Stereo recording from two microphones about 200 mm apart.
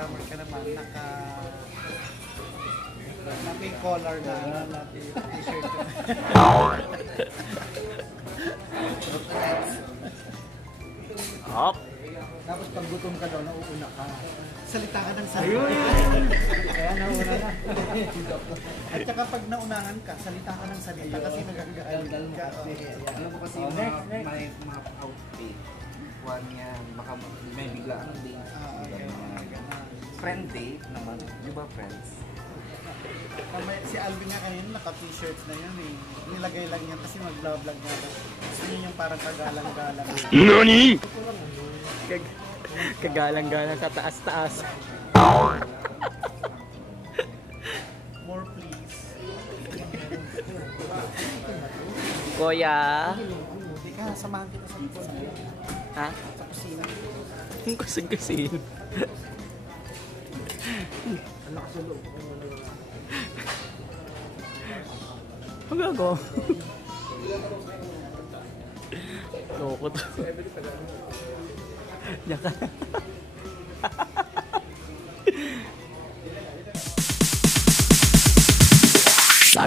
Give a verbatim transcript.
Camera ka naman, naka nating collar na natin t-shirt. Hop. Tapos pag gutom ka daw, nauuna ka. Salita ka ng salita. Ayun! Kaya nauna na. At saka pag naunahan ka, salita ka ng salita kasi nagagagal ka. Alam mo kasi yung mga outfit. One yan, baka may biglaan din. Friend date naman, di ba friends? Si Alvin nga kanina naka-t-shirts na yun eh. Nilagay lang yan kasi mag-vlog nga. Gusto niyo yung parang kagalang-galang. Nani? Kag kagalang-galang kataas-taas. More please. Kuya? Hindi ka, samahan kita sa kusina. Ha? Sa kusina. Ang kusing-kusing. Anak sa loob. Magago. Loko to. Diyan ka.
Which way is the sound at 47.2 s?
Centre (ahead or behind).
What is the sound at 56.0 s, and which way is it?
Speech, centre (ahead or behind).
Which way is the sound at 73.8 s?
15° left (ahead or behind).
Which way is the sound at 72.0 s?
10° left (ahead or behind).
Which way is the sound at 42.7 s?
10° right (ahead or behind).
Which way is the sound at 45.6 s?
5° right (ahead or behind).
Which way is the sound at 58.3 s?
10° left (ahead or behind).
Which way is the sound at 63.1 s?
5° left (ahead or behind).